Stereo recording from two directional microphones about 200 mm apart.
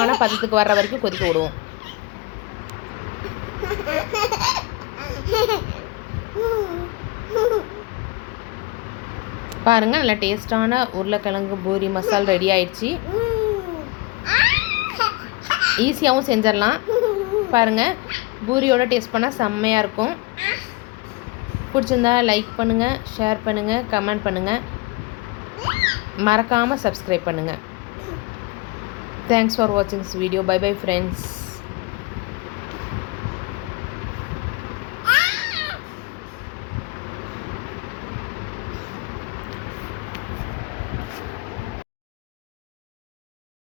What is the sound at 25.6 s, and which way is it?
A woman's voice, 30° right (ahead or behind).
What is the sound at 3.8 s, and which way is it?
A woman's voice, 15° right (ahead or behind).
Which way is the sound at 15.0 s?
25° right (ahead or behind).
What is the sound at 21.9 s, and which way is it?
A woman's voice, 20° right (ahead or behind).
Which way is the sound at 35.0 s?
30° right (ahead or behind).